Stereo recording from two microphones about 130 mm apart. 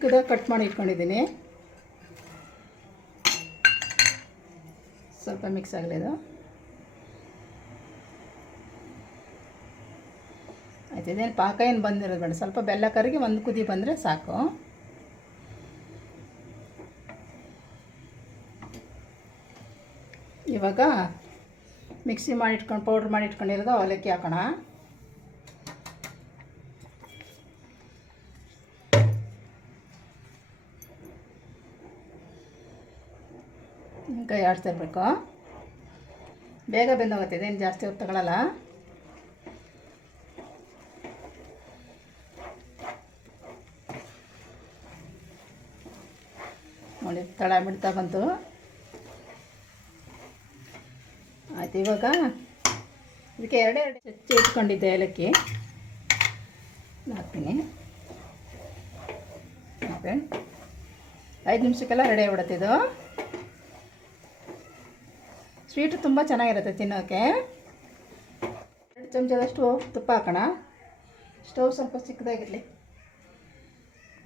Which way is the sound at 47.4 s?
5° left (ahead or behind).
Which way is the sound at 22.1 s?
15° left (ahead or behind).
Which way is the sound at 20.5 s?
35° left (ahead or behind).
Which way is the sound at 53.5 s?
20° left (ahead or behind).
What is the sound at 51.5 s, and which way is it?
Speech, 15° left (ahead or behind).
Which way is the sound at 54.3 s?
35° left (ahead or behind).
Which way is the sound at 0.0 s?
30° left (ahead or behind).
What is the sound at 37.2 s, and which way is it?
Speech, 15° left (ahead or behind).